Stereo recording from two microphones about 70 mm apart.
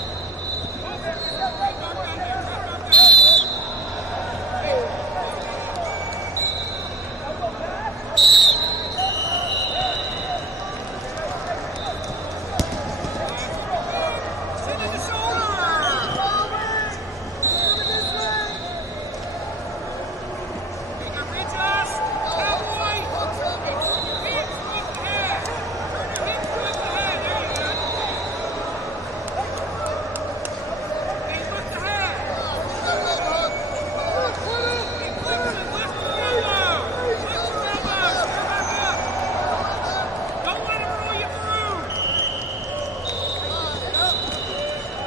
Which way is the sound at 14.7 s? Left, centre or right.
Right.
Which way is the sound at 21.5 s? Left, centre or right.
Right.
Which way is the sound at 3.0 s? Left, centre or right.
Centre.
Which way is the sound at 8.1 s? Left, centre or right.
Centre.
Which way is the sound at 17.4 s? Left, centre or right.
Right.